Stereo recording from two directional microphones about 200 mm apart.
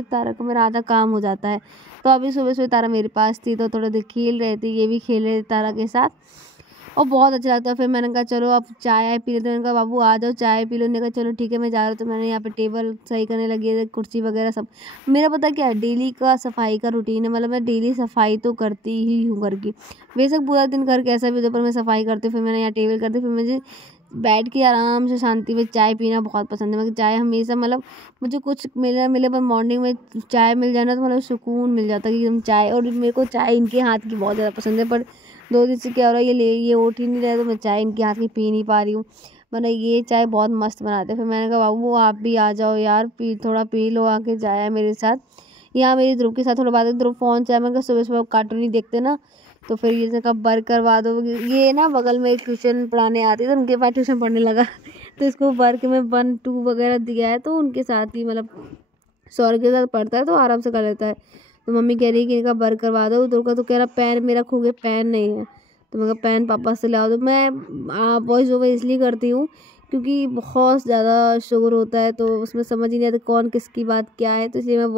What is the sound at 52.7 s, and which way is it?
Speech, 20° right (ahead or behind).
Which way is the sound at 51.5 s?
40° right (ahead or behind).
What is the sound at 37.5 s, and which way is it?
Speech, 25° right (ahead or behind).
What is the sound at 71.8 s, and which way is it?
A woman's voice, 35° right (ahead or behind).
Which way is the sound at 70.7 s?
15° right (ahead or behind).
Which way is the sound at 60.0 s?
35° right (ahead or behind).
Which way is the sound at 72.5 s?
15° right (ahead or behind).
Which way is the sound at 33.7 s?
30° right (ahead or behind).